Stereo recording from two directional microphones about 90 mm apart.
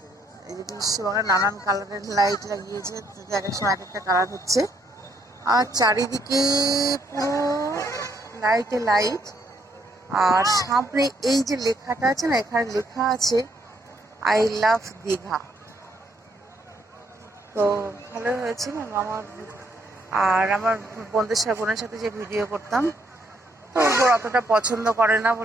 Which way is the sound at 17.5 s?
30° right (ahead or behind).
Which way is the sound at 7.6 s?
35° left (ahead or behind).